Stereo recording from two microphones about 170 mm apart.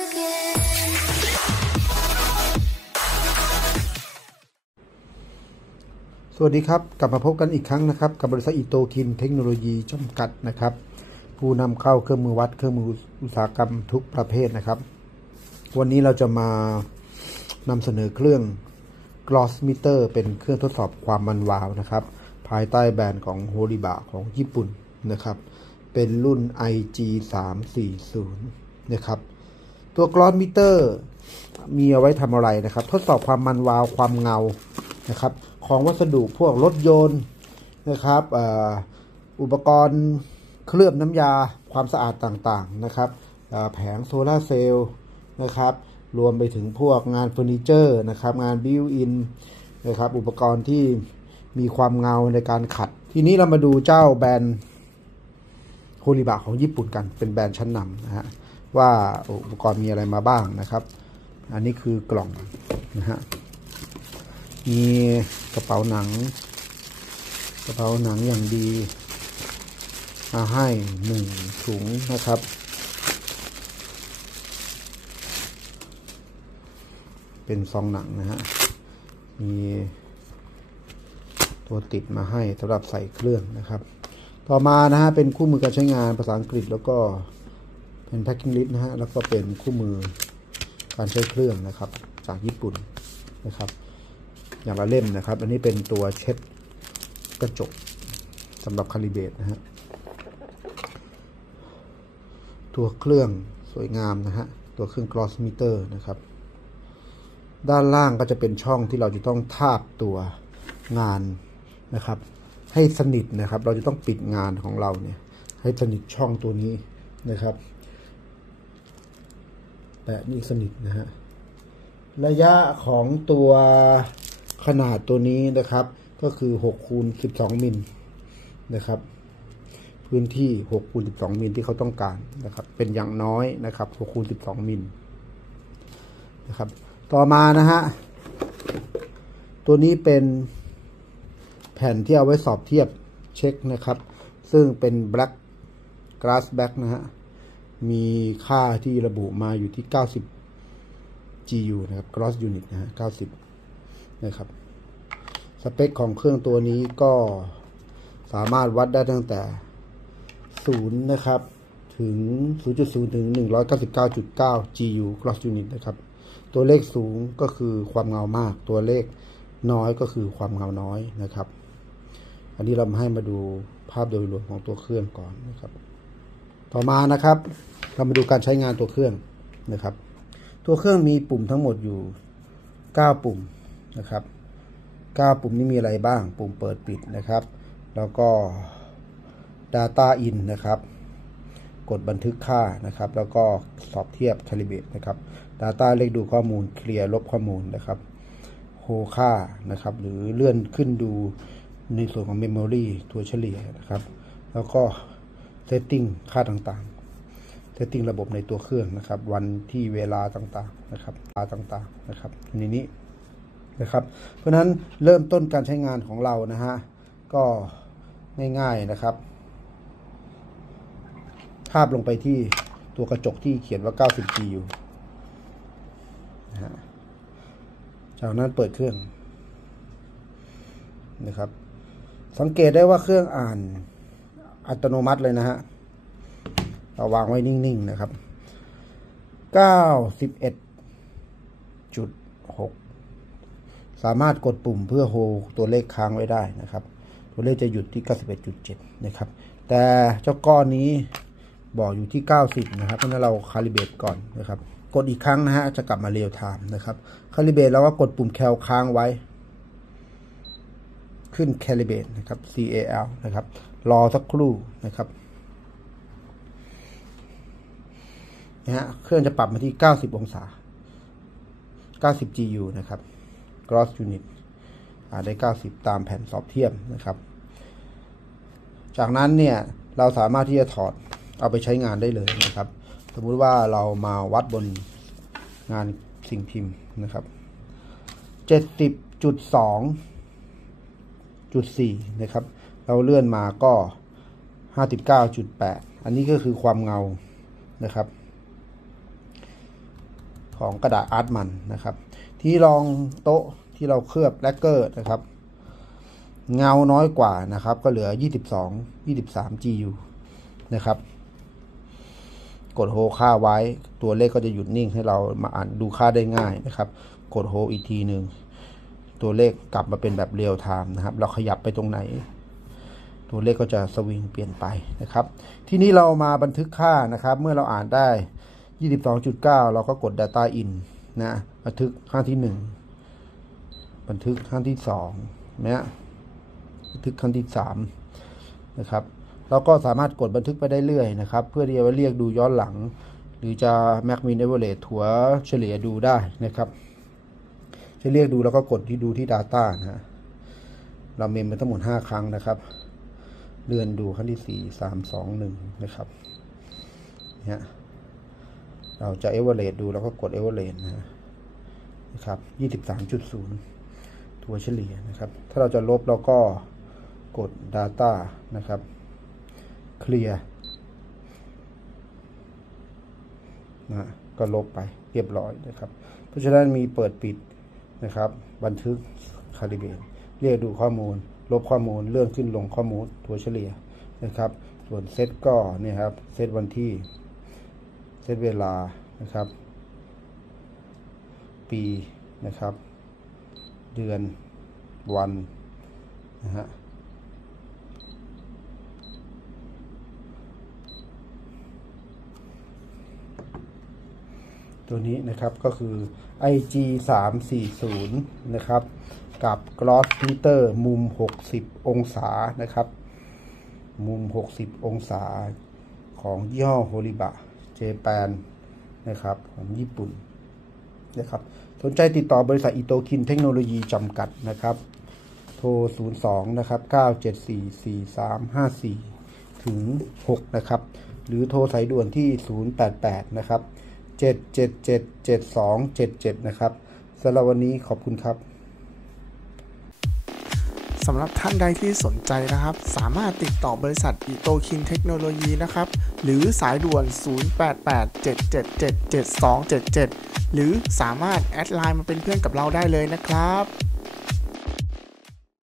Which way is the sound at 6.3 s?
20° left (ahead or behind).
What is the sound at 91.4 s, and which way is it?
Speech, 20° left (ahead or behind).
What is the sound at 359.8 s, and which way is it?
Speech, 5° left (ahead or behind).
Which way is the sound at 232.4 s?
10° left (ahead or behind).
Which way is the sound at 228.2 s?
10° left (ahead or behind).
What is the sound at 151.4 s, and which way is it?
Speech, 30° left (ahead or behind).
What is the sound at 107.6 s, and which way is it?
A man's voice, 20° left (ahead or behind).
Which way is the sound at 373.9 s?
5° left (ahead or behind).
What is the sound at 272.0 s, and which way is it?
Speech, 10° left (ahead or behind).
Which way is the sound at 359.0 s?
5° left (ahead or behind).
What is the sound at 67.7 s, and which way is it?
Speech, 25° left (ahead or behind).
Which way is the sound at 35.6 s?
35° left (ahead or behind).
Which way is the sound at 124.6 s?
45° left (ahead or behind).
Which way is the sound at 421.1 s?
20° left (ahead or behind).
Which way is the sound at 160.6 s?
45° left (ahead or behind).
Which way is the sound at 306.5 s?
Centre (ahead or behind).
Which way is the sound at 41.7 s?
30° left (ahead or behind).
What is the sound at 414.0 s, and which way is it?
Speech, 15° left (ahead or behind).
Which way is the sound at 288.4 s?
5° left (ahead or behind).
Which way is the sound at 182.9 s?
15° left (ahead or behind).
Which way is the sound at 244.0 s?
20° left (ahead or behind).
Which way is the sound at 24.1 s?
20° left (ahead or behind).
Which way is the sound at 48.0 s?
25° left (ahead or behind).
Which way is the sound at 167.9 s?
25° left (ahead or behind).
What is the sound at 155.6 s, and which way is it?
Speech, 25° left (ahead or behind).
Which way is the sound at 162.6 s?
45° left (ahead or behind).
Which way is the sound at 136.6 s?
15° left (ahead or behind).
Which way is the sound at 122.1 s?
75° left (ahead or behind).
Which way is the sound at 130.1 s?
30° left (ahead or behind).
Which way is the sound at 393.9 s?
10° left (ahead or behind).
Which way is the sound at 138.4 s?
5° left (ahead or behind).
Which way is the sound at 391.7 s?
10° left (ahead or behind).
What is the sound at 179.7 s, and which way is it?
A man's voice, 20° left (ahead or behind).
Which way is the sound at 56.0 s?
15° left (ahead or behind).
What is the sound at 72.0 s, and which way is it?
Speech, 25° left (ahead or behind).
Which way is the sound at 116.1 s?
55° left (ahead or behind).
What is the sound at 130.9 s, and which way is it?
Speech, 15° left (ahead or behind).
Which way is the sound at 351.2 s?
5° left (ahead or behind).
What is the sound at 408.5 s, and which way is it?
Speech, 10° left (ahead or behind).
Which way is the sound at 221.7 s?
10° left (ahead or behind).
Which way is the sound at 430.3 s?
Centre (ahead or behind).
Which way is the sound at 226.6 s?
10° left (ahead or behind).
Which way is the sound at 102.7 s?
20° left (ahead or behind).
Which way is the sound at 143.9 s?
15° left (ahead or behind).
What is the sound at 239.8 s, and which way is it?
A man's voice, 15° left (ahead or behind).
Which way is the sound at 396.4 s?
10° left (ahead or behind).